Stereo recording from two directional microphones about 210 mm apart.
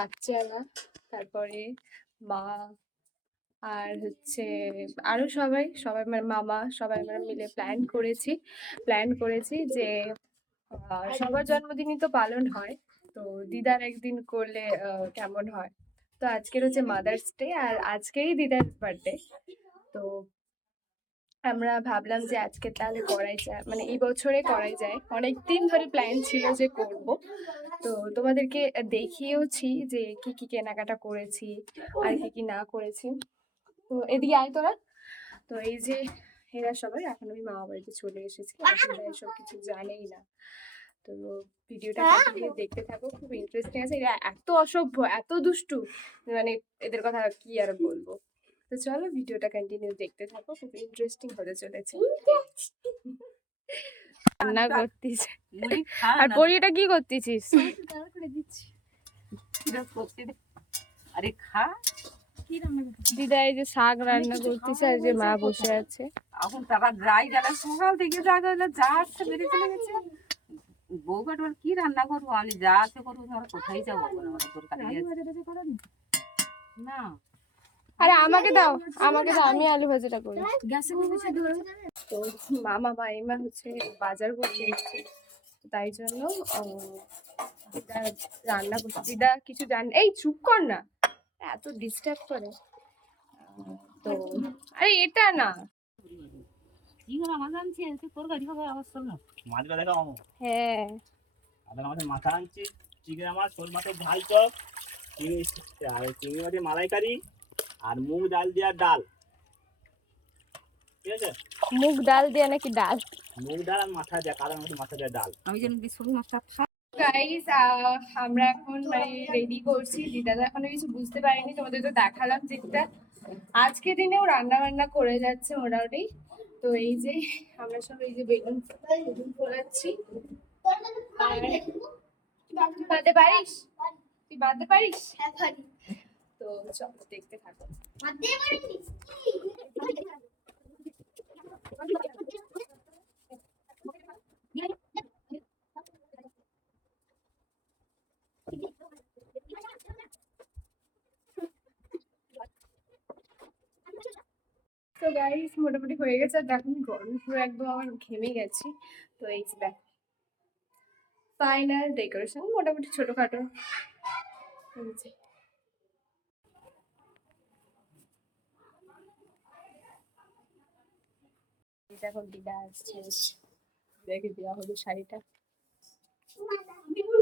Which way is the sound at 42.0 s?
15° right (ahead or behind).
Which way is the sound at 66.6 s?
10° left (ahead or behind).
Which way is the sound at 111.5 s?
20° right (ahead or behind).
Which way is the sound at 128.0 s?
15° right (ahead or behind).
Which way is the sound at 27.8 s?
5° left (ahead or behind).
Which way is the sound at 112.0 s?
5° right (ahead or behind).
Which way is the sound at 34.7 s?
5° left (ahead or behind).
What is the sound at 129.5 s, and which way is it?
A woman's voice, 5° right (ahead or behind).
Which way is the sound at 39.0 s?
5° left (ahead or behind).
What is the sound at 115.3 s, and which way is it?
Speech, 50° right (ahead or behind).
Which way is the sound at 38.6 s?
15° right (ahead or behind).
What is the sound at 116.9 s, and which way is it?
A woman's voice, 5° left (ahead or behind).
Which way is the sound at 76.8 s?
15° left (ahead or behind).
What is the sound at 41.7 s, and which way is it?
A woman's voice, 5° left (ahead or behind).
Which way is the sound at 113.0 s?
25° right (ahead or behind).